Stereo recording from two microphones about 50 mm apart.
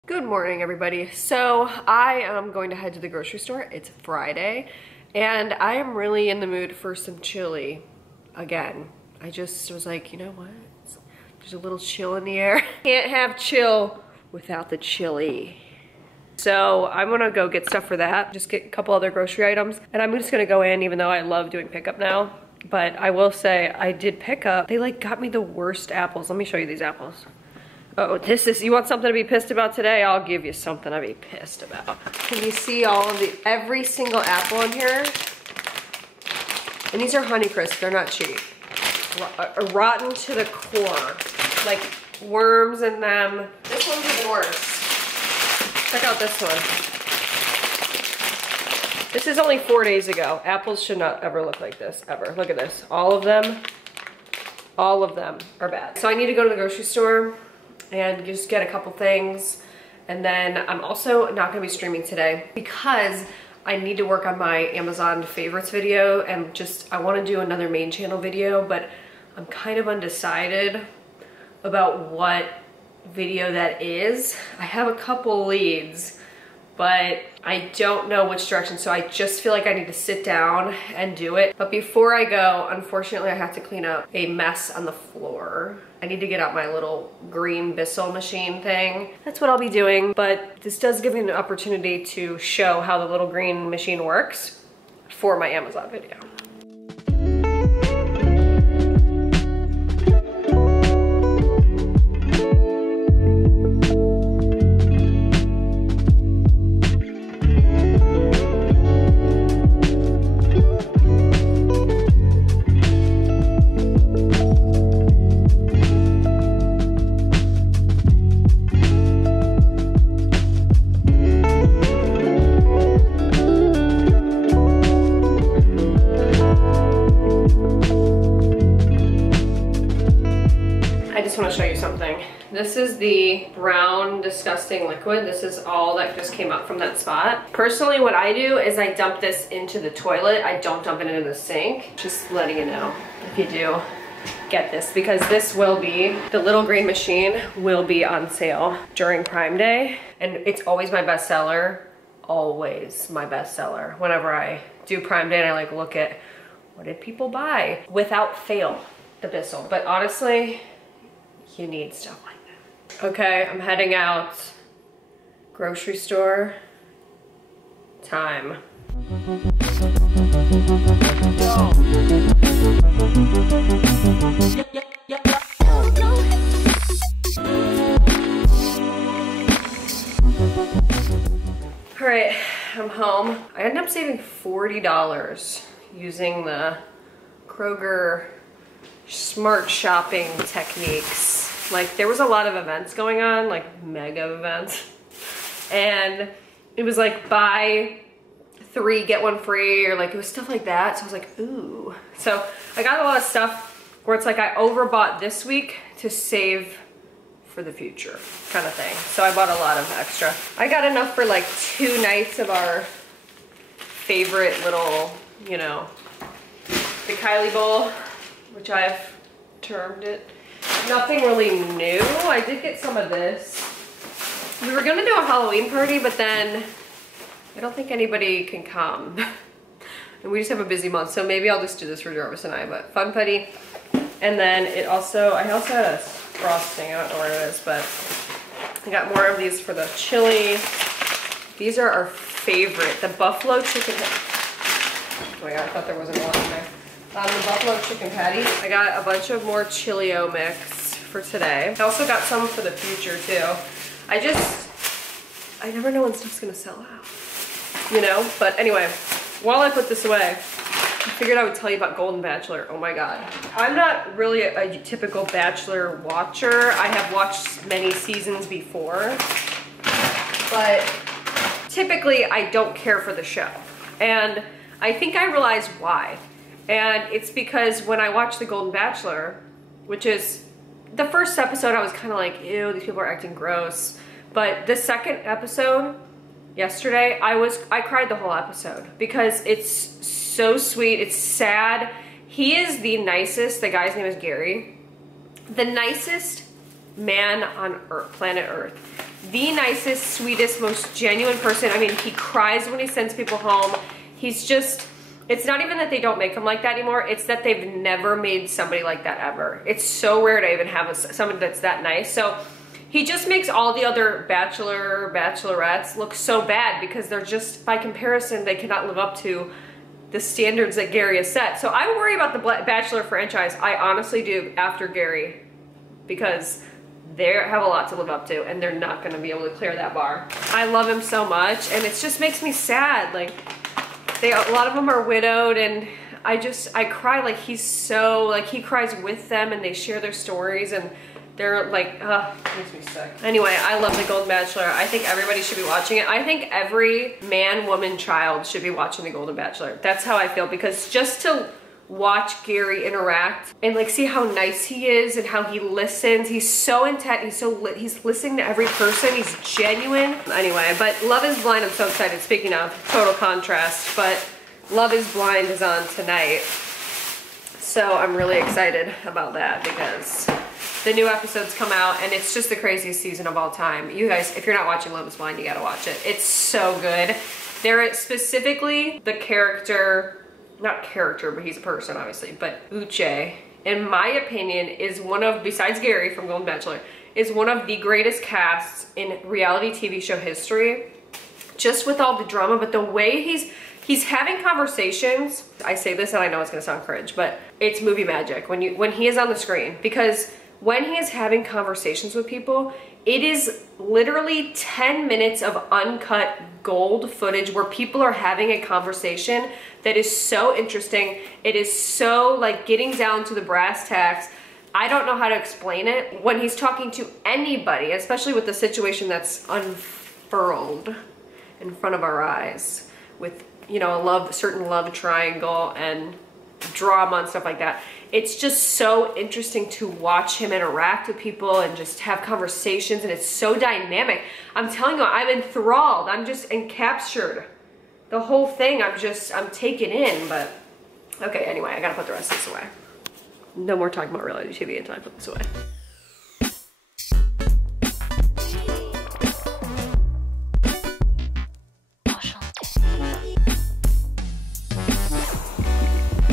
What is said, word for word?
Good morning, everybody. So I am going to head to the grocery store. It's Friday and I am really in the mood for some chili again. I just was like, you know what? There's a little chill in the air. Can't have chill without the chili. So I'm gonna go get stuff for that. Just get a couple other grocery items. And I'm just gonna go in, even though I love doing pickup now. But I will say, I did pick up. They like got me the worst apples. Let me show you these apples. Oh, this is, you want something to be pissed about today? I'll give you something to be pissed about. Can you see all of the, every single apple in here? And these are Honeycrisp, they're not cheap. Rotten to the core. Like worms in them. This one's even worse. Check out this one. This is only four days ago. Apples should not ever look like this, ever. Look at this. All of them, all of them are bad. So I need to go to the grocery store and just get a couple things. And then I'm also not gonna be streaming today because I need to work on my Amazon favorites video and just, I wanna do another main channel video, but I'm kind of undecided about what video that is. I have a couple leads, but I don't know which direction, so I just feel like I need to sit down and do it. But before I go, unfortunately, I have to clean up a mess on the floor. I need to get out my little green Bissell machine thing. That's what I'll be doing, but this does give me an opportunity to show how the little green machine works for my Amazon video. This is the brown disgusting liquid. This is all that just came up from that spot. Personally, what I do is I dump this into the toilet. I don't dump it into the sink. Just letting you know if you do get this, because this will be, the little green machine will be on sale during Prime Day. And it's always my best seller, always my best seller. Whenever I do Prime Day and I like look at what did people buy, without fail, the Bissell. But honestly, you need stuff like that. Okay, I'm heading out. Grocery store time. All right, I'm home. I ended up saving forty dollars using the Kroger smart shopping techniques. Like, there was a lot of events going on, like mega events, and it was like buy three get one free, or like it was stuff like that. So I was like, ooh. So I got a lot of stuff where it's like I overbought this week to save for the future kind of thing. So I bought a lot of extra. I got enough for like two nights of our favorite little, you know, the Kylie bowl, which I've termed it. Nothing really new. I did get some of this. We were gonna do a Halloween party, but then I don't think anybody can come. And we just have a busy month, so maybe I'll just do this for Jarvis and I, but Fun Putty. And then it also, I also had a frosting, I don't know where it is, but I got more of these for the chili. These are our favorite, the buffalo chicken. Oh my god, I thought there wasn't a lot in there. Um, the buffalo chicken patty. I got a bunch of more Chili-O mix for today. I also got some for the future too. I just, I never know when stuff's gonna sell out, you know? But anyway, while I put this away, I figured I would tell you about Golden Bachelor. Oh my god. I'm not really a, a typical Bachelor watcher. I have watched many seasons before, but typically I don't care for the show. And I think I realized why. And it's because when I watched The Golden Bachelor, which is the first episode, I was kind of like, ew, these people are acting gross. But the second episode, yesterday, I was, I cried the whole episode because it's so sweet. It's sad. He is the nicest, the guy's name is Gary, the nicest man on Earth, planet Earth. The nicest, sweetest, most genuine person. I mean, he cries when he sends people home. He's just, it's not even that they don't make him like that anymore. It's that they've never made somebody like that ever. It's so rare to even have a, somebody that's that nice. So he just makes all the other Bachelor, Bachelorettes look so bad because they're just, by comparison, they cannot live up to the standards that Gary has set. So I worry about the Bachelor franchise. I honestly do after Gary because they have a lot to live up to and they're not gonna be able to clear that bar. I love him so much and it just makes me sad. Like, they, a lot of them are widowed and I just, I cry. Like, he's so, like, he cries with them and they share their stories and they're like, ugh, it makes me sick. Anyway, I love The Golden Bachelor. I think everybody should be watching it. I think every man, woman, child should be watching The Golden Bachelor. That's how I feel, because just to watch Gary interact and like see how nice he is and how he listens. He's so intent, he's so li he's listening to every person. He's genuine. Anyway, but Love is Blind, I'm so excited. Speaking of total contrast, but Love is Blind is on tonight. So I'm really excited about that because the new episodes come out and it's just the craziest season of all time. You guys, if you're not watching Love is Blind, you gotta watch it. It's so good. There specifically the character, not character, but he's a person obviously, but Uche, in my opinion, is one of, besides Gary from Golden Bachelor, is one of the greatest casts in reality T V show history. Just with all the drama, but the way he's, he's having conversations, I say this and I know it's gonna sound cringe, but it's movie magic when you, when he is on the screen, because when he is having conversations with people, it is literally ten minutes of uncut gold footage where people are having a conversation that is so interesting. It is so like getting down to the brass tacks. I don't know how to explain it. When he's talking to anybody, especially with the situation that's unfurled in front of our eyes with, you know, a love, certain love triangle and drama and stuff like that. It's just so interesting to watch him interact with people and just have conversations, and it's so dynamic. I'm telling you, I'm enthralled. I'm just encaptured. The whole thing, I'm just, I'm taken in, but okay, anyway, I gotta put the rest of this away. No more talking about reality T V until I put this away.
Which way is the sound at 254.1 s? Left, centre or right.
Centre.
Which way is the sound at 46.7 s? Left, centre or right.
Centre.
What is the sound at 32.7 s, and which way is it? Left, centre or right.
Speech, left.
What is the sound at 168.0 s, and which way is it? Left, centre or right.
Speech, centre.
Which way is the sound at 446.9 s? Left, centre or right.
Centre.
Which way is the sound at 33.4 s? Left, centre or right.
Left.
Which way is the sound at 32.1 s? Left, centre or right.
Centre.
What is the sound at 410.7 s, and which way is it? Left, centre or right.
Speech, centre.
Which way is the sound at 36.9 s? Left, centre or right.
Centre.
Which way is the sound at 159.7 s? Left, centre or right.
Centre.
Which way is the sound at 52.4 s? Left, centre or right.
Centre.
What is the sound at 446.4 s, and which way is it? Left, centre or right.
Drum kit, left.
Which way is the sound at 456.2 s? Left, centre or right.
Centre.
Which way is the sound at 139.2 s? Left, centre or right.
Centre.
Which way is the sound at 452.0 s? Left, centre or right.
Left.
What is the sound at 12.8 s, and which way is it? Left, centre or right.
A woman's voice, centre.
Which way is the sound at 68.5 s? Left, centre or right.
Centre.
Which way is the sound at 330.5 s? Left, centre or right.
Centre.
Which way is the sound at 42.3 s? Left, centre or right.
Centre.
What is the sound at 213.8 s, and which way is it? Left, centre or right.
Speech, centre.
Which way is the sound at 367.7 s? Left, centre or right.
Centre.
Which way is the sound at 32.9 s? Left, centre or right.
Centre.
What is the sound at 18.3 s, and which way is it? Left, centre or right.
A woman's voice, centre.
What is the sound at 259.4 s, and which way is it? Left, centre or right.
Speech, centre.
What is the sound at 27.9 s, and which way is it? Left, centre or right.
A man's voice, centre.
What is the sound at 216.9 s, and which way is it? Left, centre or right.
Speech, left.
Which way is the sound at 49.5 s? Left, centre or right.
Centre.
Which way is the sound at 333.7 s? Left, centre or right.
Centre.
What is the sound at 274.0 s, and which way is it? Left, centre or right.
A woman's voice, centre.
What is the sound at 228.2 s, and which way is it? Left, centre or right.
Speech, centre.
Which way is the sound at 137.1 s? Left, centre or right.
Centre.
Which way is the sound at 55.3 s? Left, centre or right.
Centre.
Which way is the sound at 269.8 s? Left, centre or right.
Centre.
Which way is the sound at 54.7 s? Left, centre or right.
Centre.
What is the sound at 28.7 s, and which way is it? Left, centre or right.
Speech, centre.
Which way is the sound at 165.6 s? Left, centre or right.
Centre.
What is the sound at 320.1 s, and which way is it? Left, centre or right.
A woman's voice, centre.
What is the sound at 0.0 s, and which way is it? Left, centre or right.
A woman's voice, centre.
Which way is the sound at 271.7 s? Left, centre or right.
Centre.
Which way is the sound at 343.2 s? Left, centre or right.
Centre.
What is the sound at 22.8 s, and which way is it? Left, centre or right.
Speech, centre.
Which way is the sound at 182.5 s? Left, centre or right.
Centre.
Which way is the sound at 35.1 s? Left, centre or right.
Centre.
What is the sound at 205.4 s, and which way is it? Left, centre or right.
Speech, centre.